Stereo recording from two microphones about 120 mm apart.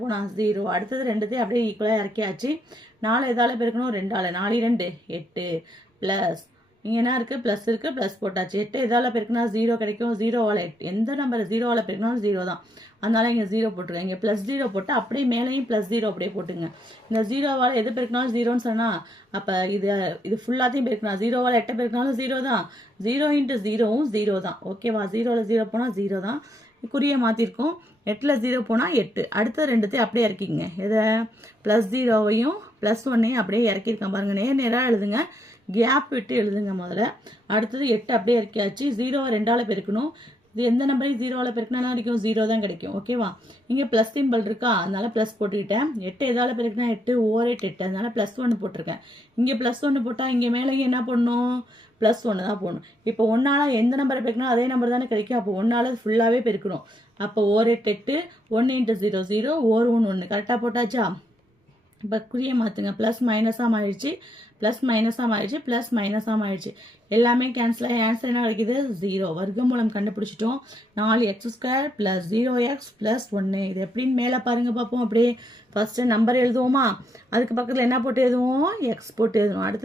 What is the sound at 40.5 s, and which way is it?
Speech, 40° right (ahead or behind).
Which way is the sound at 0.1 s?
35° right (ahead or behind).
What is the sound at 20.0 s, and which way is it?
Speech, 35° right (ahead or behind).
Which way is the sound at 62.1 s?
40° right (ahead or behind).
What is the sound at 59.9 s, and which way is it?
Speech, 40° right (ahead or behind).